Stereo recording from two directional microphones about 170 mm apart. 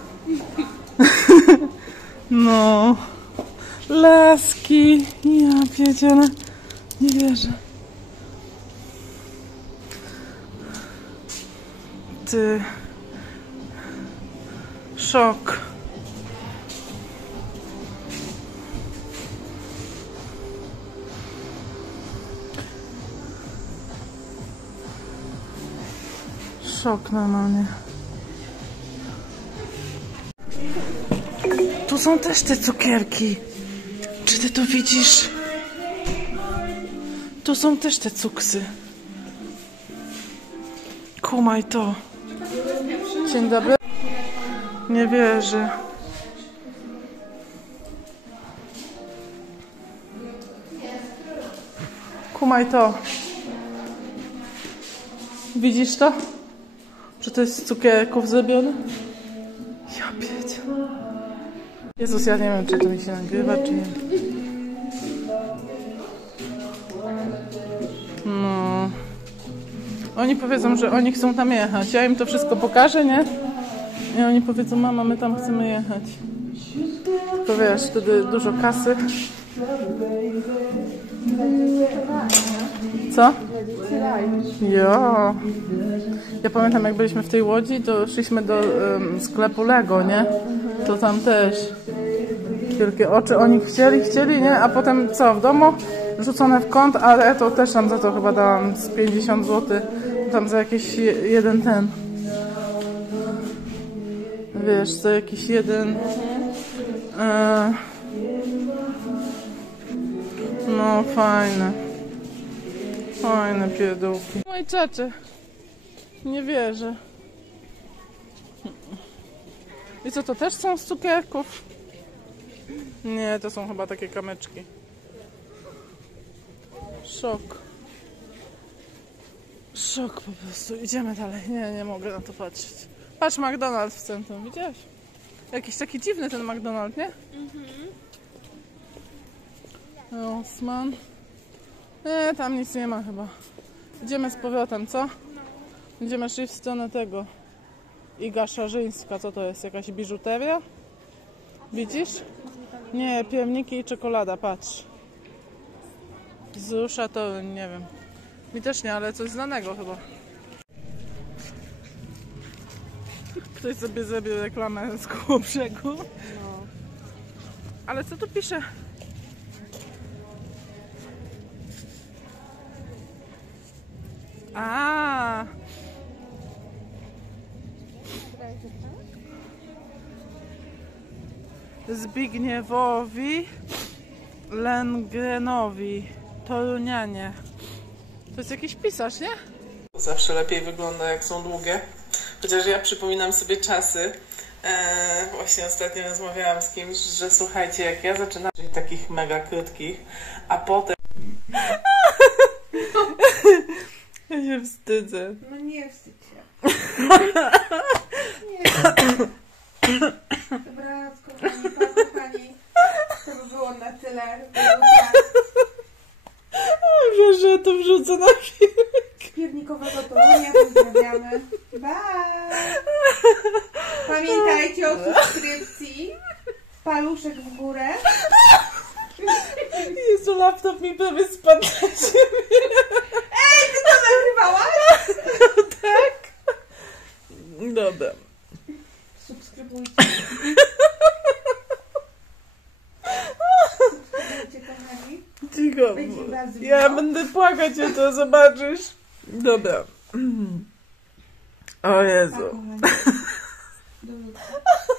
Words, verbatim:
No. Laski. Ja pierdzielę. Nie wierzę. Ty. Szok. Szok normalnie. Tu są też te cukierki. Czy ty to widzisz? Tu są też te cuksy. Kumaj to. Dzień dobry. Nie wierzę. Kumaj to. Widzisz to? Czy to jest z cukierków zrobione? Ja pierdzielę. Jezus, ja nie wiem, czy to mi się nagrywa, czy nie. No. Oni powiedzą, że oni chcą tam jechać. Ja im to wszystko pokażę, nie? I oni powiedzą, mama, my tam chcemy jechać. Tylko wiesz, wtedy dużo kasy. Co? Jo. Ja pamiętam, jak byliśmy w tej Łodzi, to szliśmy do um, sklepu Lego, nie? To tam też wielkie oczy. Oni chcieli, chcieli, nie? A potem co? W domu? Rzucone w kąt, ale to też tam za to chyba dałam z pięćdziesiąt złotych. Tam za jakiś jeden ten. Wiesz, za jakiś jeden... E... No, fajne. Fajne pierdółki. Moje czacze. Nie wierzę. I co, to też są z cukierków? Nie, to są chyba takie kamyczki. Szok. Szok po prostu. Idziemy dalej. Nie, nie mogę na to patrzeć. Patrz, McDonald's w centrum, widziałeś? Jakiś taki dziwny ten McDonald's, nie? Mhm. Osman. Nie, tam nic nie ma chyba. Idziemy z powrotem, co? Będziemy szli w stronę tego. Iga Szarzyńska, co to jest? Jakaś biżuteria? Widzisz? Nie, pierniki i czekolada, patrz. Wzrusza to, nie wiem. Mi też nie, ale coś znanego chyba. Ktoś sobie zrobił reklamę z Kołobrzegu. No. Ale co tu pisze? A. Zbigniewowi Lengrenowi, Torunianie. To jest jakiś pisarz, nie? Zawsze lepiej wygląda, jak są długie. Chociaż ja przypominam sobie czasy. Eee, właśnie ostatnio rozmawiałam z kimś, że słuchajcie, jak ja zaczynam takich mega krótkich, a potem... Ja się wstydzę. No nie wstydź się. Nie. Dobra, kochani, kochani, to by było na tyle. Wiesz, że ja to wrzucę na filmik. Piernikowego Torunia, pozdrawiamy. Bye! Pamiętajcie o subskrypcji. Paluszek w górę. Jezu, laptop mi prawie spadł na ziemię. Ej, ty to nagrywałaś? Tak. Dobra. Subskrybujcie. Subskrybujcie, kochani. Cicho. Ja będę płakać, jak to zobaczysz. Dobra. O Jezu.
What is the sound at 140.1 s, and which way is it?
Speech, 30° left (ahead or behind).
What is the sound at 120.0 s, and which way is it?
A woman's voice, 25° left (ahead or behind).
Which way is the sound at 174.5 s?
10° left (ahead or behind).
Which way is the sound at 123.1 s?
15° left (ahead or behind).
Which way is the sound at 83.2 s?
25° left (ahead or behind).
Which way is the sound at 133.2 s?
20° left (ahead or behind).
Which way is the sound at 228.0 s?
55° left (ahead or behind).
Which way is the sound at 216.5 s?
45° left (ahead or behind).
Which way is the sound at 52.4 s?
15° left (ahead or behind).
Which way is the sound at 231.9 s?
35° left (ahead or behind).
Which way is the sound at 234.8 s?
5° left (ahead or behind).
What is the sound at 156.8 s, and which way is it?
A woman's voice, 20° left (ahead or behind).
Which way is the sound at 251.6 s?
10° left (ahead or behind).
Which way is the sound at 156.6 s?
45° left (ahead or behind).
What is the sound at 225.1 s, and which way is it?
Hiccup, 30° left (ahead or behind).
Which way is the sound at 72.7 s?
30° left (ahead or behind).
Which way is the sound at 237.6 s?
5° left (ahead or behind).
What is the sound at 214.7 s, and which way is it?
Laughter, 60° left (ahead or behind).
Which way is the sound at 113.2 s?
5° right (ahead or behind).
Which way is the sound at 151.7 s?
50° left (ahead or behind).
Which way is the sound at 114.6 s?
20° left (ahead or behind).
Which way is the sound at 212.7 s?
10° left (ahead or behind).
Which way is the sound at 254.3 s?
5° right (ahead or behind).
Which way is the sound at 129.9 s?
30° left (ahead or behind).